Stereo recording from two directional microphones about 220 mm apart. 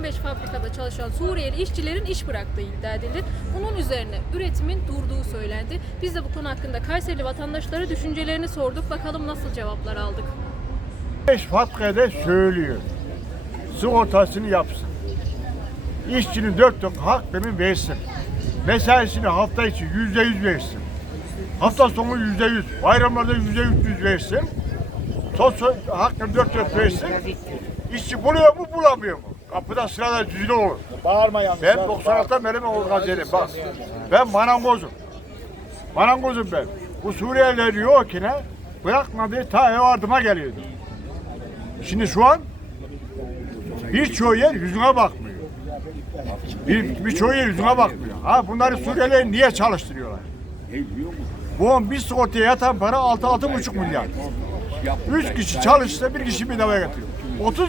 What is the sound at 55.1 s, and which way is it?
Speech, 5° right (ahead or behind).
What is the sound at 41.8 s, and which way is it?
Speech, 5° right (ahead or behind).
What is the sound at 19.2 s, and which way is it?
A man's voice, 5° right (ahead or behind).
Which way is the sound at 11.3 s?
5° right (ahead or behind).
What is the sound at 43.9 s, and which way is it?
Speech, 5° right (ahead or behind).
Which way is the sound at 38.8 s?
5° right (ahead or behind).